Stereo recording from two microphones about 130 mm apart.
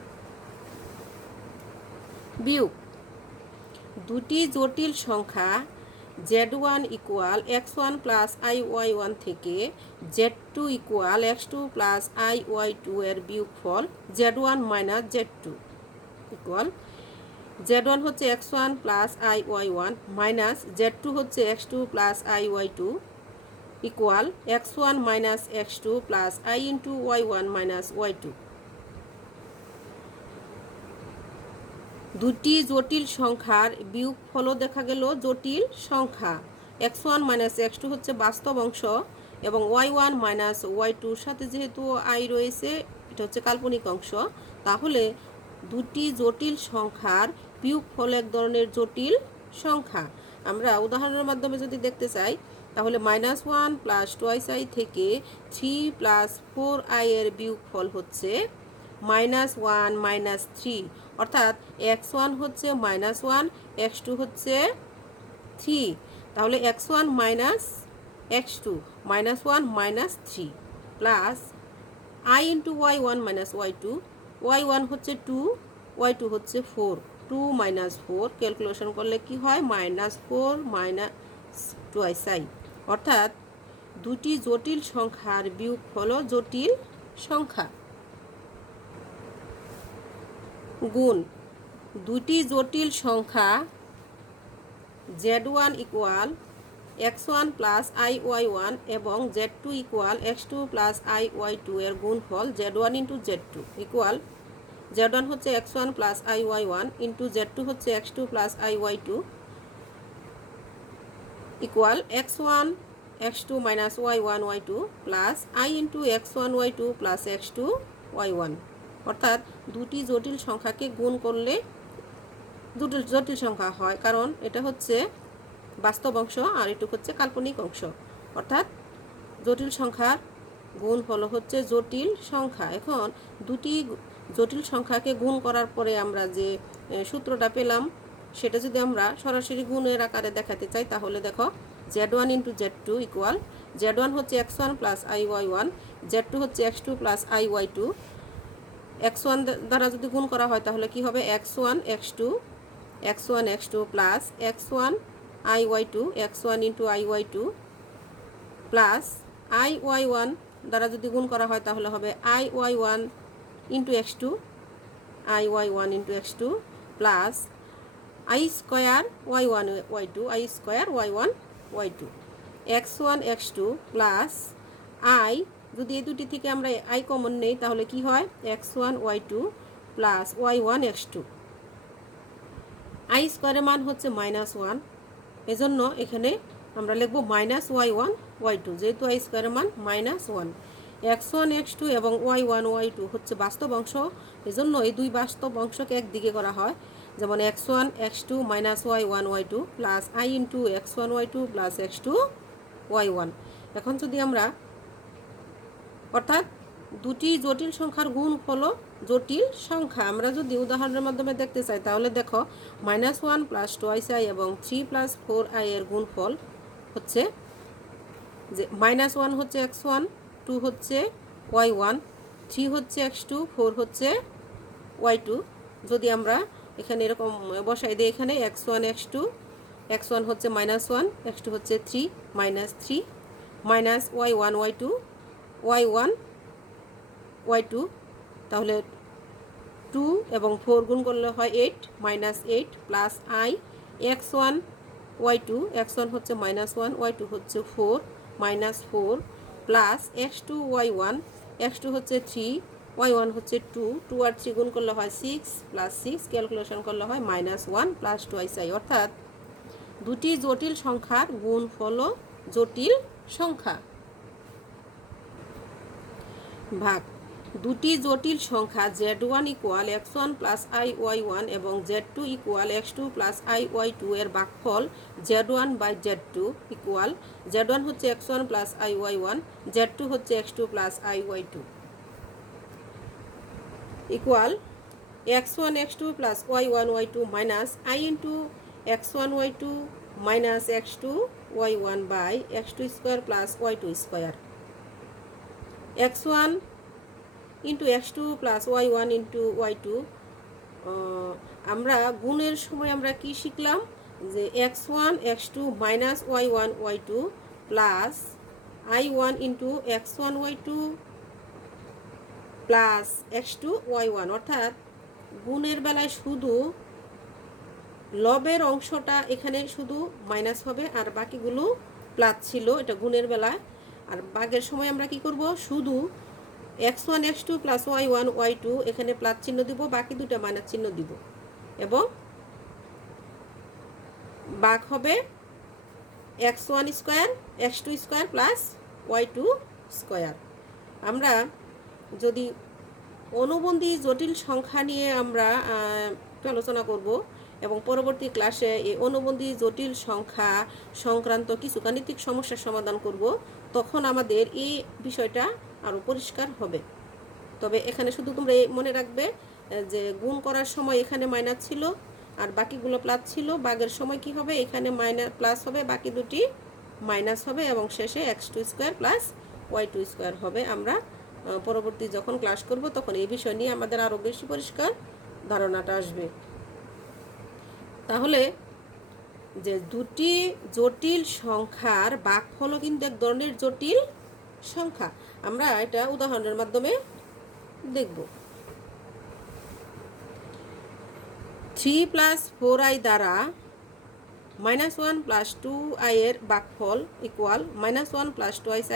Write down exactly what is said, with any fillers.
বিয়োগ দুটি জটিল সংখ্যা Z one equal x one plus I Y one থেকে Z two equal x two plus I Y two এর বিয়োগফল Z one minus Z two equal Z one হচ্ছে x one plus I Y one minus Z two হচ্ছে x two plus I Y two equal x one minus x two plus I into Y one minus Y two. দুটি জটিল সংখ্যার বিয়োগফলও দেখা গেল জটিল সংখ্যা। X one minus x two হচ্ছে বাস্তব অংশ এবং ওয়াই ওয়ান মাইনাস ওয়াই টুর সাথে যেহেতু আই রয়েছে এটা হচ্ছে কাল্পনিক অংশ, তাহলে দুটি জটিল সংখ্যার বিয়োগফল এক ধরনের জটিল সংখ্যা। আমরা উদাহরণের মাধ্যমে যদি দেখতে চাই তাহলে minus one plus twice I থেকে থ্রি প্লাস ফোর আই এর বিয়োগফল হচ্ছে মাইনাস ওয়ান মাইনাস থ্রি, অর্থাৎ এক্স ওয়ান হচ্ছে মাইনাস ওয়ান, এক্স টু হচ্ছে থ্রি, তাহলে x one minus x two minus one minus three plus I into Y one minus Y two, Y one হচ্ছে two, Y two হচ্ছে four, two minus four calculation করলে কি হয় minus four minus twice I, অর্থাৎ দুটি জটিল সংখ্যার বিয়োগফল জটিল সংখ্যা। গুণ দুটি জটিল সংখ্যা Z one equal x one plus I Y one এবং Z two equal x two plus I Y two এর গুণফল Z one into Z two equal Z one হচ্ছে x one plus I Y one into Z two হচ্ছে x two plus I Y two equal x one x two minus Y one Y two plus I into x one Y two plus x two Y one, অর্থাৎ দুটি জটিল সংখ্যাকে গুণ করলে জটিল জটিল সংখ্যা হয়, কারণ এটা হচ্ছে বাস্তব অংশ আর এটুকু হচ্ছে কাল্পনিক অংশ, অর্থাৎ জটিল সংখ্যার গুণফল হচ্ছে জটিল সংখ্যা। এখন দুটি জটিল সংখ্যাকে গুণ করার পরে আমরা যে সূত্রটা পেলাম সেটা যদি আমরা সরাসরি গুণের আকারে দেখাতে চাই তাহলে দেখো Z one into Z two equal Z one হচ্ছে x one plus I Y one, Z two হচ্ছে x two plus I Y two, x one দ্বারা যদি গুণ করা হয় তাহলে কি হবে x one x two x one x two plus x one I Y two x one into I Y two plus I Y one দ্বারা যদি গুণ করা হয় তাহলে হবে I Y one into x two I Y one into x two plus I square Y one Y two I square Y one Y two x one x two plus I, যদি এই দুটি থেকে আমরা I common নেই তাহলে কি হয় x one Y two plus Y one x two, I স্কোয়ারের মান হচ্ছে মাইনাস ওয়ান, এজন্য এখানে আমরা লিখব minus Y one Y two, যেহেতু আই স্কোয়ারের মান minus one. X one x two এবং ওয়াই ওয়ান ওয়াই টু হচ্ছে বাস্তব অংশ, এজন্য এই দুই বাস্তব অংশকে একদিকে করা হয়, যেমন x one x two minus Y one Y two plus I into x one Y two plus x two Y one. এখন যদি আমরা অর্থাৎ দুটি জটিল সংখ্যার গুণ হলো জটিল সংখ্যা। আমরা যদি উদাহরণের মাধ্যমে দেখতে চাই তাহলে দেখো minus one plus twice I এবং থ্রি প্লাস ফোর আই এর গুণফল হচ্ছে যে মাইনাস ওয়ান হচ্ছে এক্স ওয়ান, টু হচ্ছে ওয়াই ওয়ান, থ্রি হচ্ছে এক্স টু, ফোর হচ্ছে ওয়াই টু। যদি আমরা এখানে এরকম বসাই দিই, এখানে x one x two, x one হচ্ছে মাইনাস ওয়ান, এক্স টু হচ্ছে three, minus three, minus Y one Y two, Y one Y two, তাহলে টু এবং ফোর গুণ করলে হয় eight, minus eight plus I x one Y two, x one হচ্ছে minus one, Y two হচ্ছে four, minus four plus x two Y one, x two হচ্ছে three, Y one হচ্ছে two, two আর three গুণ করলে হয় six, plus six calculation করলে হয় minus one plus twice I. অর্থাৎ দুটি জটিল সংখ্যার গুণ হলো জটিল সংখ্যা। ভাগ দুটি জটিল সংখ্যা Z one equal x one plus I Y one এবং Z two equal x two plus I Y two এর ভাগফল Z one by Z two equal Z one হচ্ছে x one plus I Y one, Z two হচ্ছে x two plus I Y two equal x one x two plus Y one Y two minus I into x one Y two minus x two Y one by x two square plus Y two square, x one into x two plus Y one into Y two. আমরা গুণের সময় আমরা কি শিখলাম যে x one x two minus Y one Y two plus I one into x one Y two plus x two Y one. অর্থাৎ গুণের বেলায় শুধু লবের অংশটা এখানে শুধু মাইনাস হবে আর বাকিগুলো প্লাস ছিল, এটা গুণের বেলায়। আর ভাগের সময় আমরা কি করব, শুধু x one x two plus Y one Y two এখানে প্লাস চিহ্ন দিব, বাকি দুটা মাইনাস চিহ্ন দিব এবং ভাগ হবে x one square x two square plus Y two square. আমরা যদি অনুবন্ধী জটিল সংখ্যা নিয়ে আমরা আলোচনা করব এবং পরবর্তী ক্লাসে এই অনুবন্ধী জটিল সংখ্যা সংক্রান্ত কিছু গাণিতিক সমস্যার সমাধান করব, তখন আমাদের এই বিষয়টা আরও পরিষ্কার হবে। তবে এখানে শুধু তোমরা মনে রাখবে যে গুণ করার সময় এখানে মাইনাস ছিল আর বাকিগুলো প্লাস ছিল, ভাগের সময় কি হবে, এখানে মাইনাস প্লাস হবে, বাকি দুটি মাইনাস হবে এবং শেষে x two square plus Y two square হবে। আমরা পরবর্তী যখন ক্লাস করব তখন এই বিষয় নিয়ে আমাদের আরও বেশি পরিষ্কার ধারণাটা আসবে। তাহলে যে দুটি জটিল সংখ্যার ভাগফলও কিন্তু এক ধরনের জটিল সংখ্যা, আমরা এটা উদাহরণের মাধ্যমে দেখব। থ্রি প্লাস ফোর আই দ্বারা minus one plus two I এর ভাগফল equal minus one plus twice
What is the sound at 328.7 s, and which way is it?
Speech, 50° left (ahead or behind).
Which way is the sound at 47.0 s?
45° left (ahead or behind).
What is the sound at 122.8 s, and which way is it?
Speech, 45° left (ahead or behind).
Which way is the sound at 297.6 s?
55° left (ahead or behind).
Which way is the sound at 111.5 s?
45° left (ahead or behind).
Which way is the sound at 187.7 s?
50° left (ahead or behind).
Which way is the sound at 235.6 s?
45° left (ahead or behind).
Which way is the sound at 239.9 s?
45° left (ahead or behind).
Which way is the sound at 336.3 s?
50° left (ahead or behind).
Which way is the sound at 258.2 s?
45° left (ahead or behind).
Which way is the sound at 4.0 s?
45° left (ahead or behind).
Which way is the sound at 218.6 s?
40° left (ahead or behind).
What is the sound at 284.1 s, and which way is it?
A woman's voice, 50° left (ahead or behind).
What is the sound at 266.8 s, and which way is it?
A woman's voice, 40° left (ahead or behind).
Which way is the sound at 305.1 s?
50° left (ahead or behind).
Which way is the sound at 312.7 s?
50° left (ahead or behind).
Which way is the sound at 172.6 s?
45° left (ahead or behind).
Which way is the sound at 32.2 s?
50° left (ahead or behind).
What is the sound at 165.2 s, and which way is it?
A woman's voice, 45° left (ahead or behind).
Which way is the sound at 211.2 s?
40° left (ahead or behind).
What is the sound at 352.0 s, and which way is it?
A woman's voice, 50° left (ahead or behind).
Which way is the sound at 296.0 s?
50° left (ahead or behind).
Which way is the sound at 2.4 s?
30° left (ahead or behind).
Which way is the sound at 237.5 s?
45° left (ahead or behind).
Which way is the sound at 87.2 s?
35° left (ahead or behind).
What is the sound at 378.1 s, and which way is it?
Speech, 50° left (ahead or behind).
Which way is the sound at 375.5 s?
40° left (ahead or behind).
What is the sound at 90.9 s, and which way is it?
Speech, 45° left (ahead or behind).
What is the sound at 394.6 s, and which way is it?
Speech, 50° left (ahead or behind).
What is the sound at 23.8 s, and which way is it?
Speech, 45° left (ahead or behind).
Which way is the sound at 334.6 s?
50° left (ahead or behind).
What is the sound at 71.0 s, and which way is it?
Speech, 45° left (ahead or behind).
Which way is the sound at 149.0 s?
45° left (ahead or behind).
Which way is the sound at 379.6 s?
50° left (ahead or behind).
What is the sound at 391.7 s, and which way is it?
Speech, 45° left (ahead or behind).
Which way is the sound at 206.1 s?
40° left (ahead or behind).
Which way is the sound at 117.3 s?
45° left (ahead or behind).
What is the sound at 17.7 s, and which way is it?
Speech, 45° left (ahead or behind).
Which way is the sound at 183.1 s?
50° left (ahead or behind).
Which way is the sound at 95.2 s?
50° left (ahead or behind).